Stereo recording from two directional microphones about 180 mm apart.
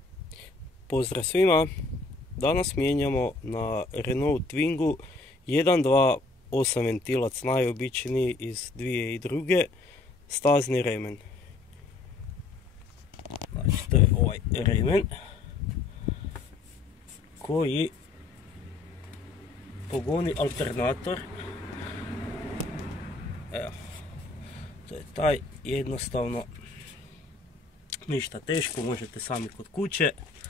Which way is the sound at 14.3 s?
30° left (ahead or behind).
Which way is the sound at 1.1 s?
15° left (ahead or behind).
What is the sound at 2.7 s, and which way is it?
Speech, 10° left (ahead or behind).